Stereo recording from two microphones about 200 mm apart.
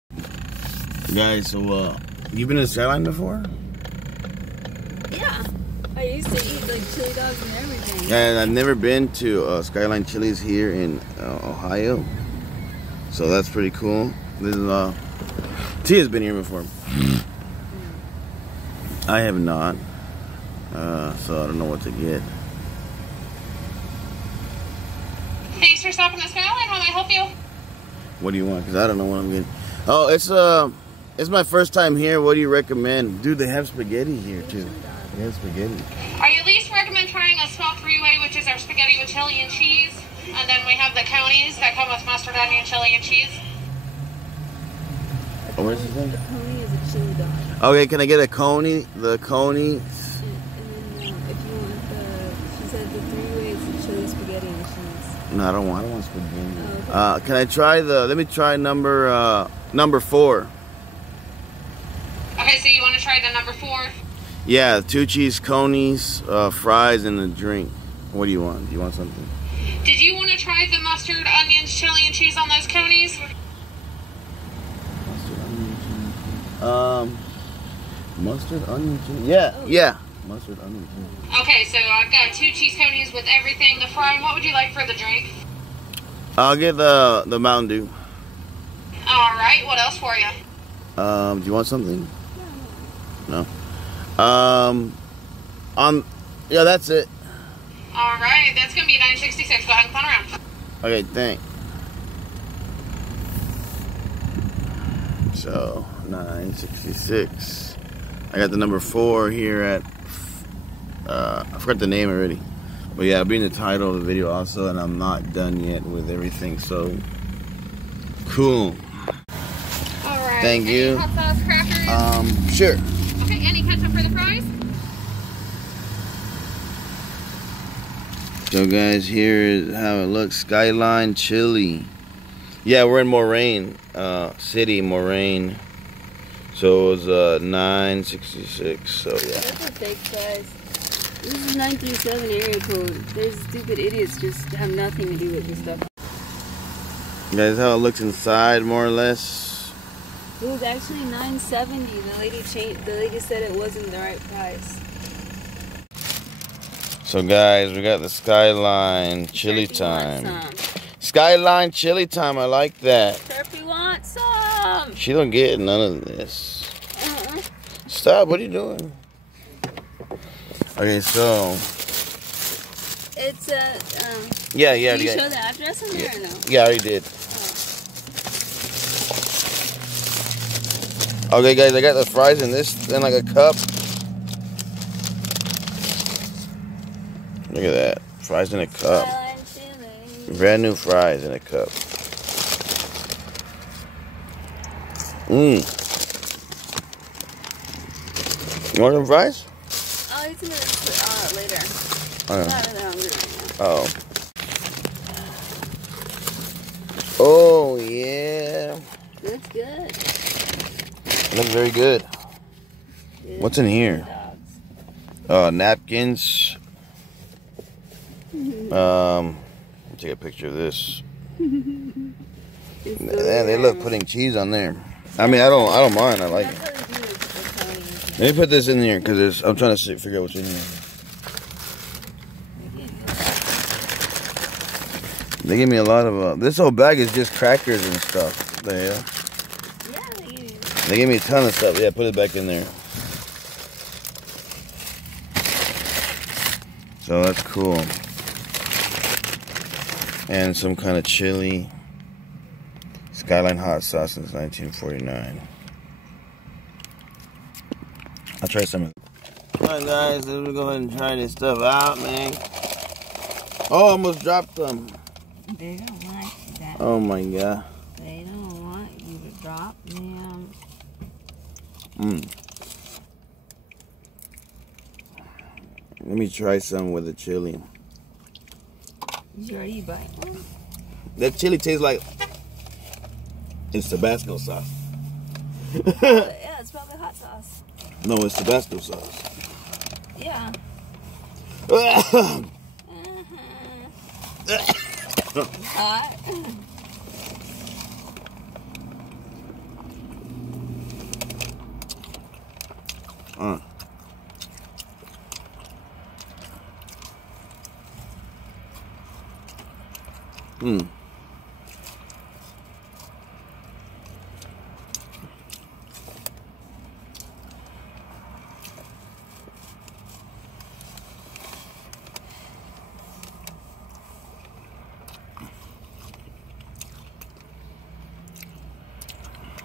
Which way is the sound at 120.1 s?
35° right (ahead or behind).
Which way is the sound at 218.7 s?
5° right (ahead or behind).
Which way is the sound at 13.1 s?
Centre (ahead or behind).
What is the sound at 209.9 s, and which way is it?
Crumpling, 50° right (ahead or behind).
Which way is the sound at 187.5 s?
Centre (ahead or behind).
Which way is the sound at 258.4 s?
10° left (ahead or behind).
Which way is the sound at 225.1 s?
15° left (ahead or behind).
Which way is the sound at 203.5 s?
Centre (ahead or behind).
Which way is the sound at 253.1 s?
15° left (ahead or behind).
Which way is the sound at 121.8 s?
15° right (ahead or behind).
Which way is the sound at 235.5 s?
15° left (ahead or behind).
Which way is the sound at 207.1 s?
15° left (ahead or behind).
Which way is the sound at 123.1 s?
40° right (ahead or behind).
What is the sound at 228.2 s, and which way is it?
Speech, 30° left (ahead or behind).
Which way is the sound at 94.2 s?
10° right (ahead or behind).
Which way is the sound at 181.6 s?
Centre (ahead or behind).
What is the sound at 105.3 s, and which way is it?
Speech, centre (ahead or behind).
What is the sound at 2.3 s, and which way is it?
Speech, 15° left (ahead or behind).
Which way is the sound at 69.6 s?
5° left (ahead or behind).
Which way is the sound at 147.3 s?
10° right (ahead or behind).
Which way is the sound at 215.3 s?
10° right (ahead or behind).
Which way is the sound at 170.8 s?
15° left (ahead or behind).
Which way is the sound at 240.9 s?
15° left (ahead or behind).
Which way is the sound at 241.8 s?
35° left (ahead or behind).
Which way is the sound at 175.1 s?
50° left (ahead or behind).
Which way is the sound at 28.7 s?
20° right (ahead or behind).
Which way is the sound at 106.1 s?
15° left (ahead or behind).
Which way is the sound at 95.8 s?
15° right (ahead or behind).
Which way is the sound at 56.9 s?
15° right (ahead or behind).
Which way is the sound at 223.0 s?
15° right (ahead or behind).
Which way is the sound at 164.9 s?
5° right (ahead or behind).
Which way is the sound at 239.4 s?
Centre (ahead or behind).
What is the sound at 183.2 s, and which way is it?
Speech, 20° left (ahead or behind).